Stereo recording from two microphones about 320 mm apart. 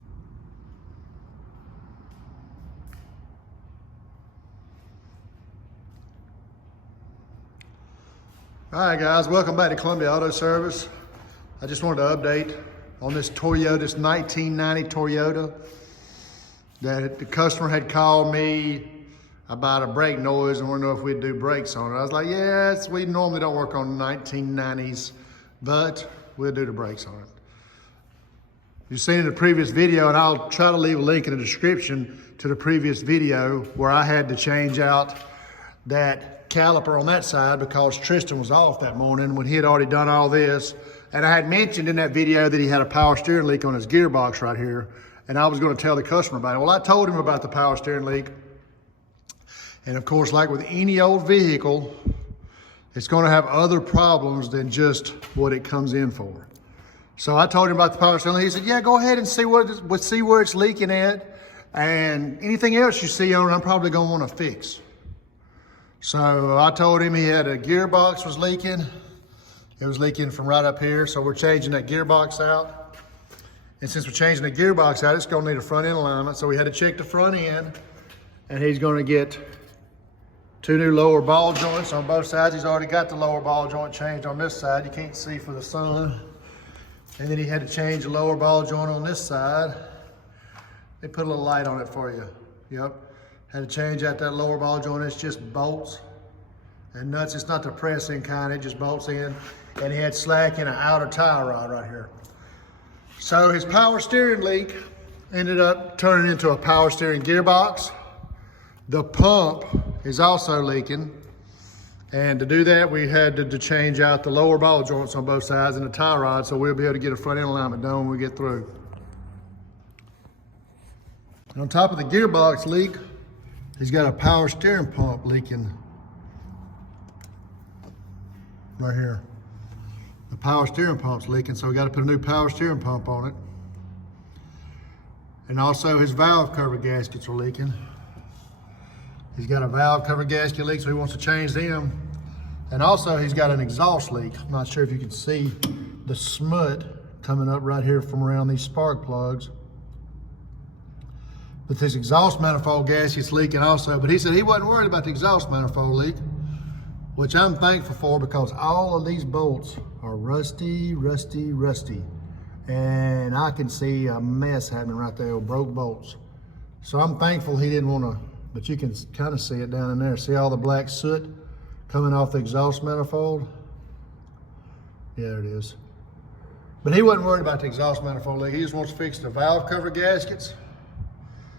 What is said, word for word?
All right, guys, welcome back to Columbia Auto Service. I just wanted to update on this Toyota, this nineteen ninety Toyota that the customer had called me about a brake noise and wanted to know if we'd do brakes on it. I was like, yes, we normally don't work on nineteen nineties, but we'll do the brakes on it. You've seen in the previous video, and I'll try to leave a link in the description to the previous video where I had to change out that caliper on that side because Tristan was off that morning when he had already done all this. And I had mentioned in that video that he had a power steering leak on his gearbox right here. And I was going to tell the customer about it. Well, I told him about the power steering leak. And of course, like with any old vehicle, it's going to have other problems than just what it comes in for. So I told him about the power steering leak. He said, yeah, go ahead and see what, see where it's leaking at. And anything else you see on it, I'm probably going to want to fix. So I told him he had a gearbox was leaking. It was leaking from right up here. So we're changing that gearbox out. And since we're changing the gearbox out, it's gonna need a front end alignment. So we had to check the front end, and he's gonna get two new lower ball joints on both sides. He's already got the lower ball joint changed on this side. You can't see for the sun. And then he had to change the lower ball joint on this side. They put a little light on it for you. Yep. Had to change out that lower ball joint. It's just bolts and nuts. It's not the press-in kind, it just bolts in. And he had slack in an outer tie rod right here. So his power steering leak ended up turning into a power steering gearbox. The pump is also leaking. And to do that, we had to, to change out the lower ball joints on both sides and the tie rod, so we'll be able to get a front end alignment done when we get through. And on top of the gearbox leak, he's got a power steering pump leaking right here. The power steering pump's leaking, so we got to put a new power steering pump on it. And also his valve cover gaskets are leaking. He's got a valve cover gasket leak, so he wants to change them. And also he's got an exhaust leak. I'm not sure if you can see the smut coming up right here from around these spark plugs. But this exhaust manifold gasket's leaking also. But he said he wasn't worried about the exhaust manifold leak, which I'm thankful for because all of these bolts are rusty, rusty, rusty. And I can see a mess happening right there with broke bolts. So I'm thankful he didn't want to, but you can kind of see it down in there. See all the black soot coming off the exhaust manifold? Yeah, there it is. But he wasn't worried about the exhaust manifold leak. He just wants to fix the valve cover gaskets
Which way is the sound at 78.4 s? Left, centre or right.
Centre.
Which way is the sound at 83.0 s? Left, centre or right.
Centre.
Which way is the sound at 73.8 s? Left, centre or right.
Centre.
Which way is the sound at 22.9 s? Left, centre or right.
Centre.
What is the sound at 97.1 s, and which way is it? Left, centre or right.
A man's voice, centre.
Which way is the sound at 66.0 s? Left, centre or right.
Centre.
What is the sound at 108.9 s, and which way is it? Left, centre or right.
A man's voice, centre.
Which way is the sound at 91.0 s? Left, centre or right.
Centre.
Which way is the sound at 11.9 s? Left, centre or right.
Centre.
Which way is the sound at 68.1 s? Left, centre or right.
Centre.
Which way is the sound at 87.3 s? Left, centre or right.
Centre.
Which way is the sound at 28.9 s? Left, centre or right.
Centre.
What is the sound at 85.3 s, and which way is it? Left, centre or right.
Speech, left.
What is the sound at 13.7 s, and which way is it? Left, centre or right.
A man's voice, centre.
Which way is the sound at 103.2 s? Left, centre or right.
Centre.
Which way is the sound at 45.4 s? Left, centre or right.
Centre.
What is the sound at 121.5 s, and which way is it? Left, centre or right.
A man's voice, centre.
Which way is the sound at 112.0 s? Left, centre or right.
Centre.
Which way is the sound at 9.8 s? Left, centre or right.
Centre.